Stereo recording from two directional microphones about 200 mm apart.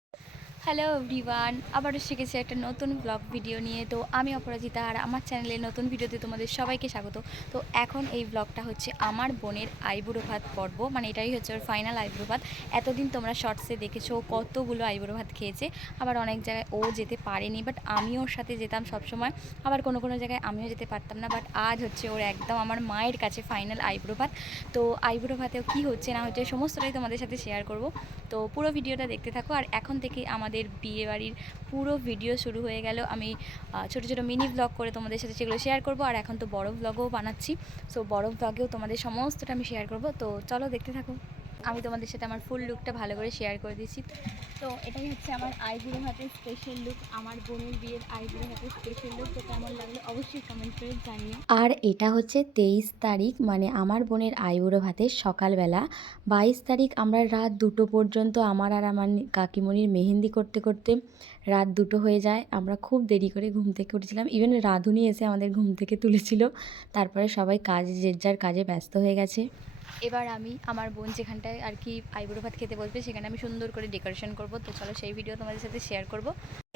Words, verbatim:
Hello everyone, আবারও শিখেছি একটা নতুন ব্লগ ভিডিও নিয়ে। তো আমি অপরাজিতা, আর আমার চ্যানেলে নতুন ভিডিওতে তোমাদের সবাইকে স্বাগত। তো এখন এই ব্লগটা হচ্ছে আমার বোনের আইবুড়ো ভাত পর্ব, মানে এটাই হচ্ছে ওর ফাইনাল আইবুড়ো ভাত। এতদিন তোমরা শর্টসে দেখেছো কতগুলো আইবুড়ো ভাত খেয়েছে, আবার অনেক জায়গায় ও যেতে পারেনি, বাট আমি ওর সাথে যেতাম সবসময়, আবার কোনো কোনো জায়গায় আমিও যেতে পারতাম না। বাট আজ হচ্ছে ওর একদম আমার মায়ের কাছে ফাইনাল আইবুড়ো ভাত। তো আইবুড়ো ভাতেও কী হচ্ছে না হচ্ছে সমস্তটাই তোমাদের সাথে শেয়ার করব। তো পুরো ভিডিওটা দেখতে থাকো। আর এখন থেকে আমাদের বিয়ে বাড়ির পুরো ভিডিও শুরু হয়ে গেল। আমি ছোটো ছোটো মিনি ব্লগ করে তোমাদের সাথে সেগুলো শেয়ার করব, আর এখন তো বড় ব্লগও বানাচ্ছি, সো বড় ব্লগেও তোমাদের সমস্তটা আমি শেয়ার করব। তো চলো দেখতে থাকো। আমি তোমাদের সাথে আমার ফুল লুকটা ভালো করে শেয়ার করে দিচ্ছি। তো এটাই হচ্ছে আমার আইবুড়ো ভাতের স্পেশাল লুক, আমার বোনের বিয়ের আইবুড়ো ভাতের স্পেশাল লুক। তো কেমন লাগলো অবশ্যই কমেন্ট করে জানিও। আর এটা হচ্ছে তেইশ তারিখ, মানে আমার বোনের আইবুড়ো ভাতের সকালবেলা। বাইশ তারিখ আমরা রাত দুটো পর্যন্ত আমার আর আমার কাকিমণির মেহেন্দি করতে করতে রাত দুটো হয়ে যায়। আমরা খুব দেরি করে ঘুম থেকে উঠেছিলাম, ইভেন রাঁধুনি এসে আমাদের ঘুম থেকে তুলেছিল। তারপরে সবাই কাজে যে যার কাজে ব্যস্ত হয়ে গেছে। এবার আমি আমার বোন যেখানটায় আর কি আইবুড়ো ভাত খেতে বসবে সেখানে আমি সুন্দর করে ডেকোরেশন করব। তো চলো সেই ভিডিও তোমাদের সাথে শেয়ার করব।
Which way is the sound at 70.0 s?
5° right (ahead or behind).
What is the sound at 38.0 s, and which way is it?
Speech, 10° right (ahead or behind).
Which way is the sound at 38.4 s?
Centre (ahead or behind).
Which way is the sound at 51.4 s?
25° right (ahead or behind).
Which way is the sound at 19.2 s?
Centre (ahead or behind).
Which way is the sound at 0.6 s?
5° right (ahead or behind).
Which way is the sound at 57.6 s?
20° right (ahead or behind).